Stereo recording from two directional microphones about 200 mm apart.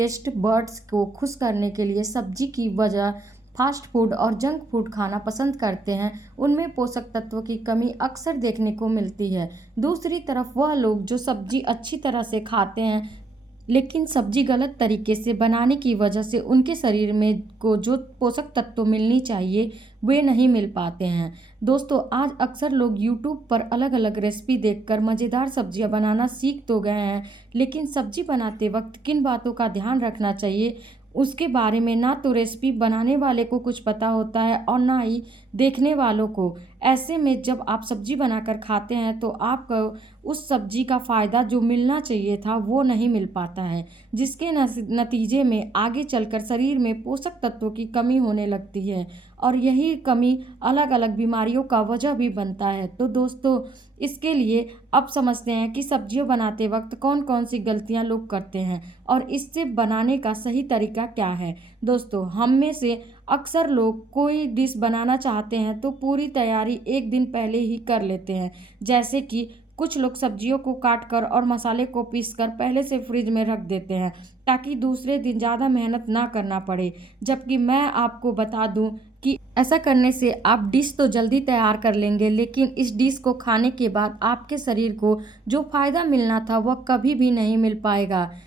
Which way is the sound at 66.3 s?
25° right (ahead or behind).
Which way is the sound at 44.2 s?
25° right (ahead or behind).